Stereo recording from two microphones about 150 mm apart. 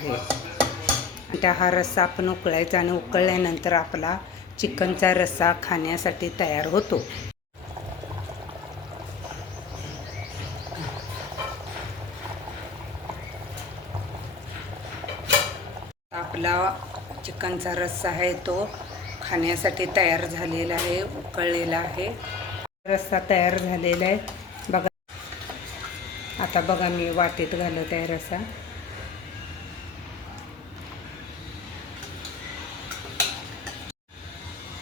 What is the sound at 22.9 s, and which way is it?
Speech, 45° left (ahead or behind).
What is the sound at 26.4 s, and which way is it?
Speech, 40° left (ahead or behind).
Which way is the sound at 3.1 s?
20° left (ahead or behind).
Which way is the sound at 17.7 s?
35° right (ahead or behind).